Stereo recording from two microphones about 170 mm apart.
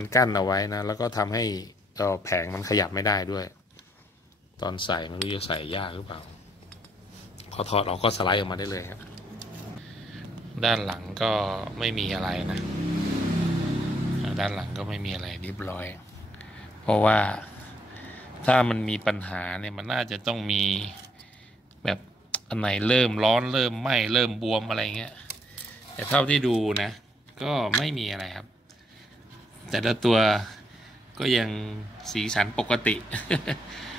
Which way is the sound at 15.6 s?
10° left (ahead or behind).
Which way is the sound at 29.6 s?
Centre (ahead or behind).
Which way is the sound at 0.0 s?
20° left (ahead or behind).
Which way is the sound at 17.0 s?
5° left (ahead or behind).